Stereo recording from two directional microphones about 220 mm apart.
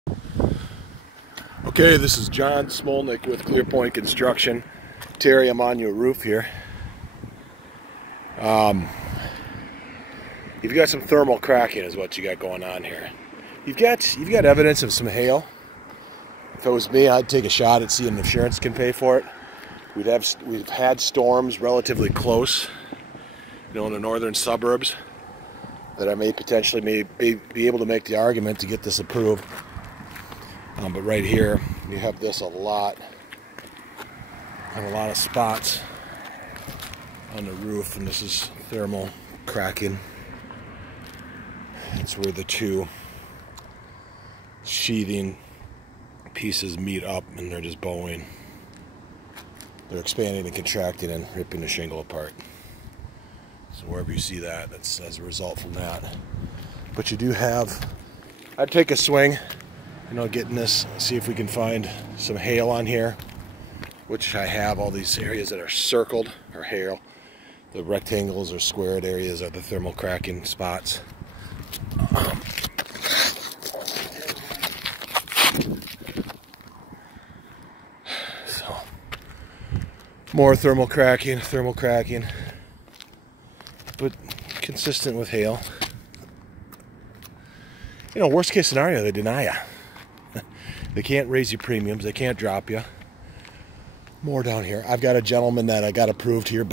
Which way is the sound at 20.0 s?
10° right (ahead or behind).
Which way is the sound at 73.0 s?
50° left (ahead or behind).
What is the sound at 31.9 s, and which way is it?
Speech, 20° right (ahead or behind).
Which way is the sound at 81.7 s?
15° right (ahead or behind).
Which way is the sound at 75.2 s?
5° left (ahead or behind).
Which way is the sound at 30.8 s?
5° right (ahead or behind).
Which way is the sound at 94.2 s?
15° right (ahead or behind).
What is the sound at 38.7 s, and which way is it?
Speech, 10° right (ahead or behind).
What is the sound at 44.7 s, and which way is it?
Speech, 5° right (ahead or behind).